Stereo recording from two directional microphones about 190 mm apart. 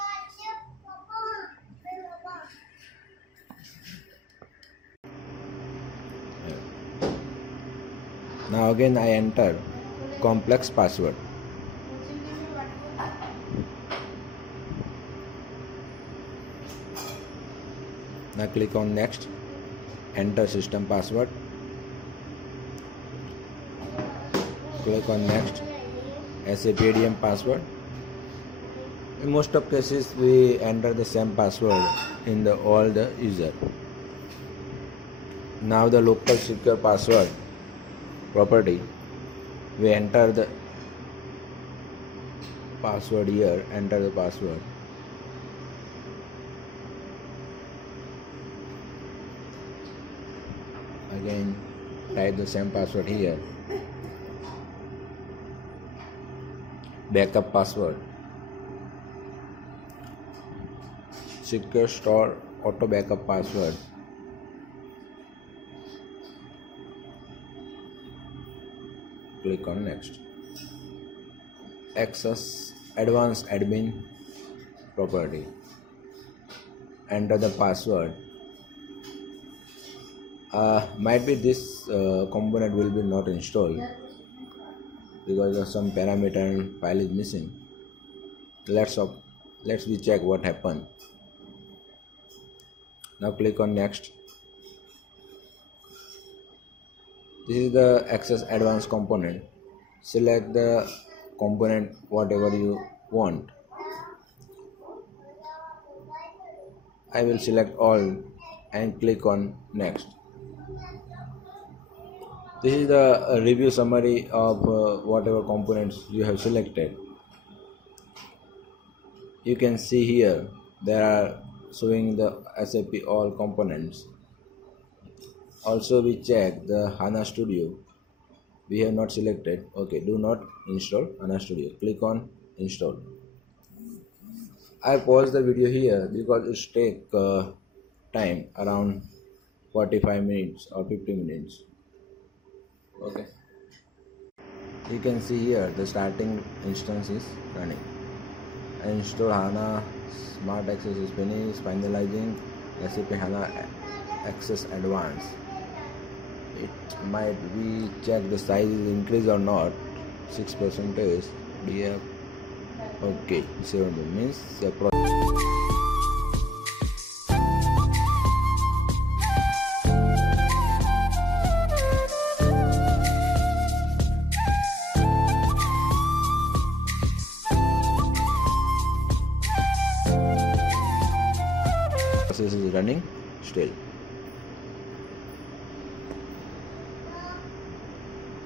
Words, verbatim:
Now again I enter complex password. Now click on next, enter system password. Click on next, S A P A D M password. In most of cases we enter the same password in the all the user. Now the local secure password property, we enter the password here, enter the password. Again type the same password here. Backup password, secure store auto backup password. Click on next. Access advanced admin property, enter the password. Uh, might be this uh, component will be not installed because of some parameter and file is missing. Let's up, let's we check what happened. Now click on next. This is the access advanced component. Select the component whatever you want. I will select all and click on next. This is the review summary of uh, whatever components you have selected. You can see here there are showing the S A P all components. Also we check the HANA Studio. We have not selected. Okay, do not install HANA Studio. Click on install. I pause the video here because it take uh, time around forty-five minutes or fifty minutes. Okay, you can see here the starting instance is running. Install HANA Smart Access is finished. Finalizing S A P HANA Access Advanced. It might be check the size is increased or not. six percent D F. Okay, seven means the process is running still.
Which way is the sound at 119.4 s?
40° left (ahead or behind).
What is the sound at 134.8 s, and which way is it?
Speech, 40° left (ahead or behind).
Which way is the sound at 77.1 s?
40° left (ahead or behind).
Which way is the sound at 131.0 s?
50° left (ahead or behind).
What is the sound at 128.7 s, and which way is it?
Speech, 40° left (ahead or behind).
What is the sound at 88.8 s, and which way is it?
Speech, 40° left (ahead or behind).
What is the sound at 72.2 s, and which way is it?
Speech, 45° left (ahead or behind).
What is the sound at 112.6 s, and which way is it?
Speech, 40° left (ahead or behind).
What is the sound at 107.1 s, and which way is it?
Speech, 45° left (ahead or behind).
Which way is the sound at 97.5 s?
40° left (ahead or behind).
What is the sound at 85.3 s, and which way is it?
Speech, 30° left (ahead or behind).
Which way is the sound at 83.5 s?
50° left (ahead or behind).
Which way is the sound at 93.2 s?
40° left (ahead or behind).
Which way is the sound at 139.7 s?
40° left (ahead or behind).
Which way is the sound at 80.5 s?
40° left (ahead or behind).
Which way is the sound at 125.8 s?
40° left (ahead or behind).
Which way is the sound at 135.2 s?
25° left (ahead or behind).